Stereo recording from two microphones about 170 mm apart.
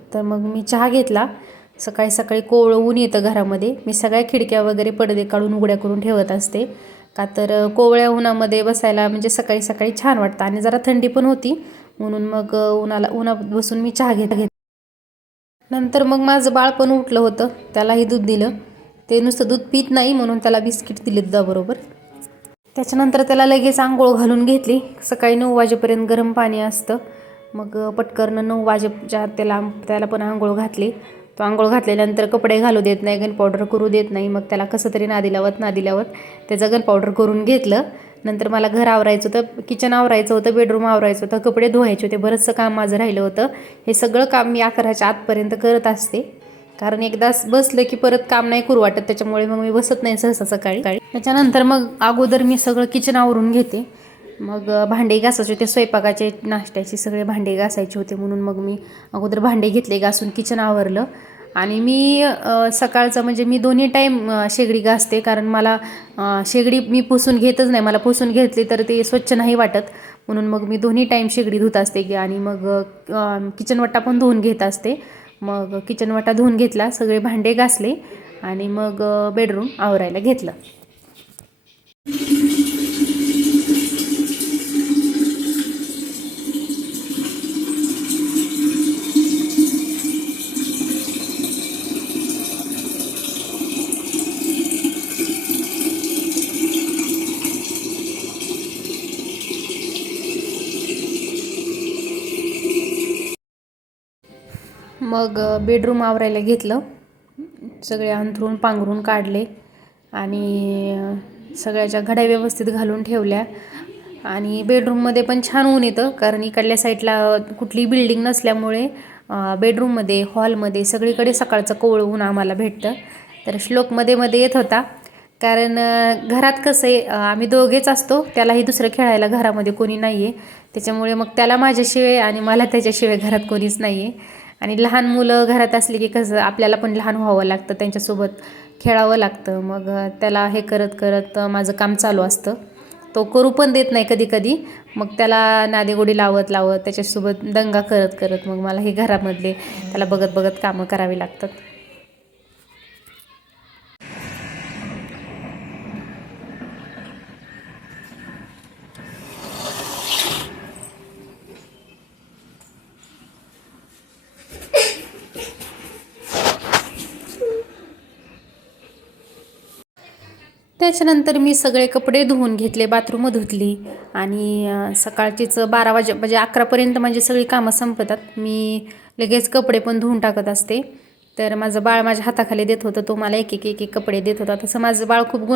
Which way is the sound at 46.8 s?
15° right (ahead or behind).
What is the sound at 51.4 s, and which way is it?
A woman's voice, 5° right (ahead or behind).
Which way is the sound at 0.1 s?
15° right (ahead or behind).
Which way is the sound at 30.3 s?
5° left (ahead or behind).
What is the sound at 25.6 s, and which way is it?
A woman's voice, 10° right (ahead or behind).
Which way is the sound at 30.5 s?
15° right (ahead or behind).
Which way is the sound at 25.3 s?
5° left (ahead or behind).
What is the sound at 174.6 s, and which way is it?
A woman's voice, 10° right (ahead or behind).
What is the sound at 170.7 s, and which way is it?
A woman's voice, 20° right (ahead or behind).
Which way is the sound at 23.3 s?
10° right (ahead or behind).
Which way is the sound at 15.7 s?
15° right (ahead or behind).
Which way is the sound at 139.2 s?
15° right (ahead or behind).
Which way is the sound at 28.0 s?
10° right (ahead or behind).